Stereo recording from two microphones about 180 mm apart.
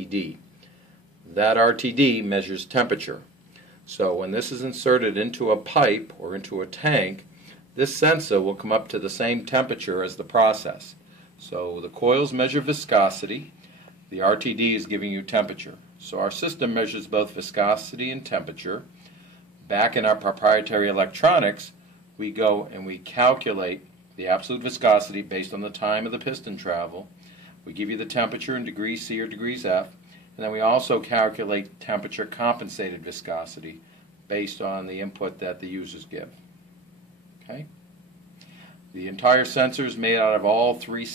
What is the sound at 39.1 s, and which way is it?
Speech, 45° right (ahead or behind).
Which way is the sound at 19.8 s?
45° right (ahead or behind).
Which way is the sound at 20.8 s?
45° right (ahead or behind).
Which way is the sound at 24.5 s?
45° right (ahead or behind).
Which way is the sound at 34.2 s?
45° right (ahead or behind).